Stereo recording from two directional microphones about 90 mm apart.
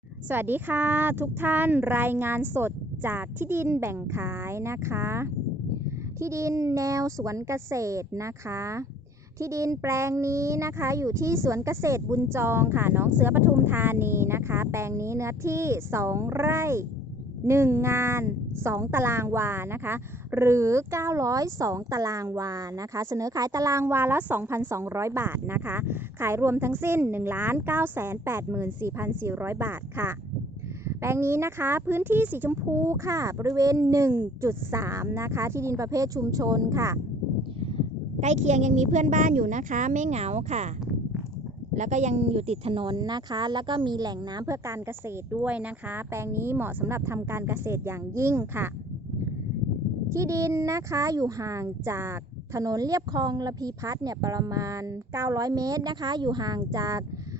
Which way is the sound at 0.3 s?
20° right (ahead or behind).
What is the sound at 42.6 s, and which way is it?
Speech, 75° right (ahead or behind).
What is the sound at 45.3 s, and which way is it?
A woman's voice, 15° right (ahead or behind).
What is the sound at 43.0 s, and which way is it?
Speech, 50° right (ahead or behind).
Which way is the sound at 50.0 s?
35° right (ahead or behind).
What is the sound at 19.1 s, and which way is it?
A woman's voice, 30° right (ahead or behind).